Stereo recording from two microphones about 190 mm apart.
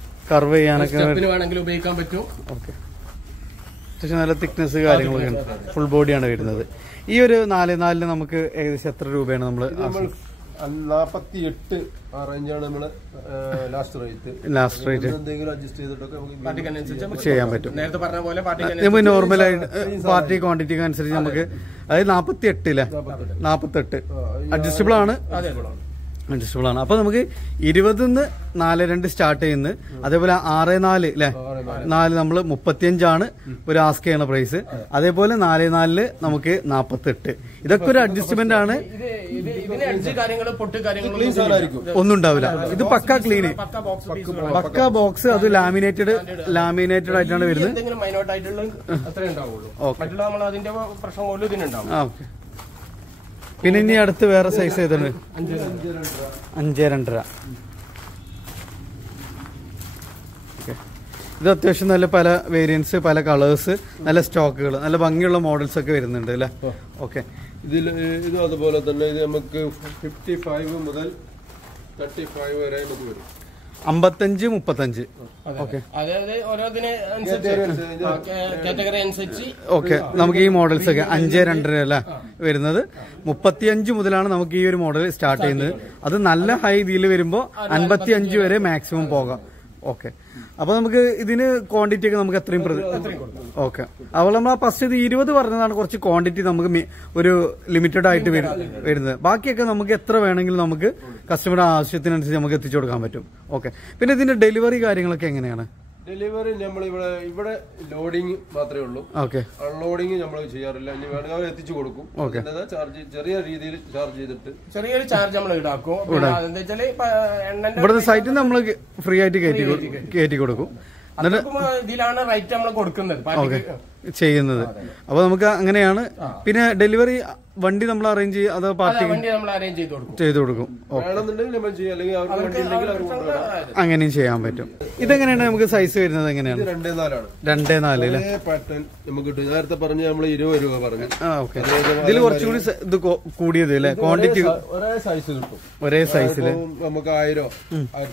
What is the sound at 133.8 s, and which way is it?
A man's voice, centre (ahead or behind).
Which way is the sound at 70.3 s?
5° left (ahead or behind).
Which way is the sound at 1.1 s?
65° right (ahead or behind).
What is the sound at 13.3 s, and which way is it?
A man's voice, 10° right (ahead or behind).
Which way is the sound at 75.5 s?
40° right (ahead or behind).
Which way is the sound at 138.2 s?
60° left (ahead or behind).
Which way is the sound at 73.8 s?
Centre (ahead or behind).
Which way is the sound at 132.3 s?
15° right (ahead or behind).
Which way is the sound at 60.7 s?
5° right (ahead or behind).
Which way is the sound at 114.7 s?
20° right (ahead or behind).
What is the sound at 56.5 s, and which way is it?
Speech, 10° right (ahead or behind).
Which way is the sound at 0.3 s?
10° right (ahead or behind).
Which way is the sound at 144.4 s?
30° left (ahead or behind).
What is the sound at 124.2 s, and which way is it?
Speech, centre (ahead or behind).